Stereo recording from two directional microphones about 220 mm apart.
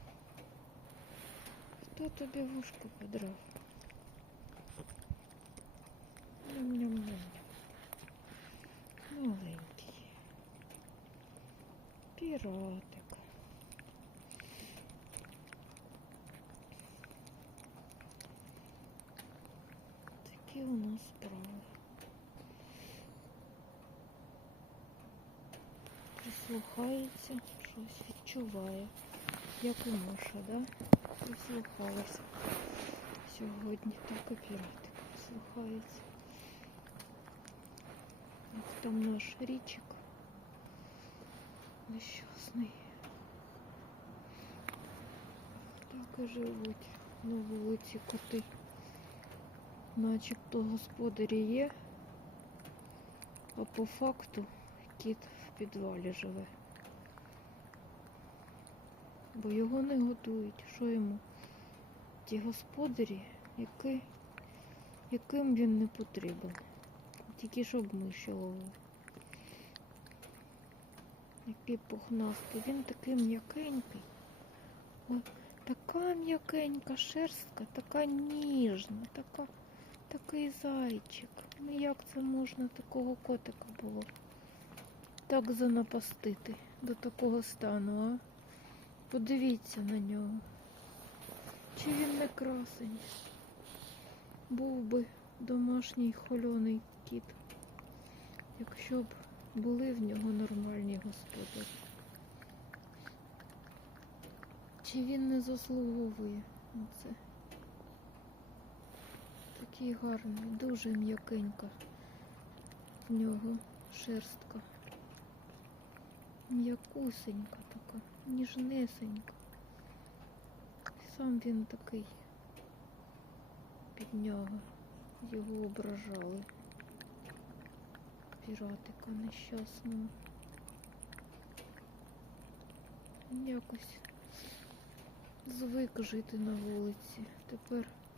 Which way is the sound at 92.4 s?
45° left (ahead or behind).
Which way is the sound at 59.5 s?
40° left (ahead or behind).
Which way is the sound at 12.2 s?
30° left (ahead or behind).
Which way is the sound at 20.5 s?
30° left (ahead or behind).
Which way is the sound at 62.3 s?
35° left (ahead or behind).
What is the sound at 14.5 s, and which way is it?
Vehicle, 35° left (ahead or behind).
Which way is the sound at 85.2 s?
40° left (ahead or behind).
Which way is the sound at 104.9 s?
55° left (ahead or behind).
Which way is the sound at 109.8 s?
50° left (ahead or behind).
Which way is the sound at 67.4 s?
35° left (ahead or behind).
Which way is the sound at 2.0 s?
35° left (ahead or behind).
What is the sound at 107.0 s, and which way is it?
Speech, 55° left (ahead or behind).